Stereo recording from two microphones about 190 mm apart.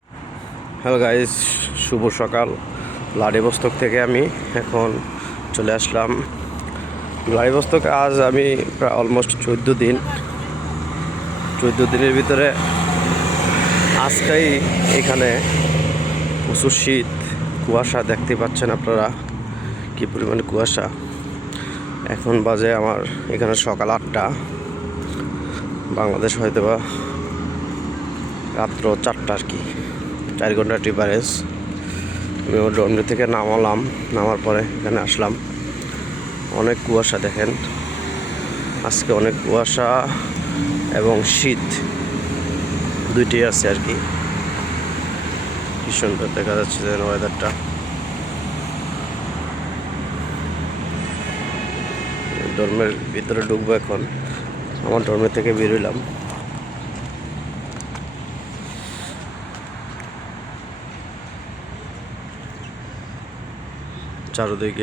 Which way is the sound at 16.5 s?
10° left (ahead or behind).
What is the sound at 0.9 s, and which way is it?
Speech, 5° left (ahead or behind).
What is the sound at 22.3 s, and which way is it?
Speech, 5° left (ahead or behind).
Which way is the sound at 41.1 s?
10° left (ahead or behind).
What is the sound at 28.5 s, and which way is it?
Speech, 5° left (ahead or behind).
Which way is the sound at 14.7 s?
50° left (ahead or behind).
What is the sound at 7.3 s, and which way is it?
Speech, 10° left (ahead or behind).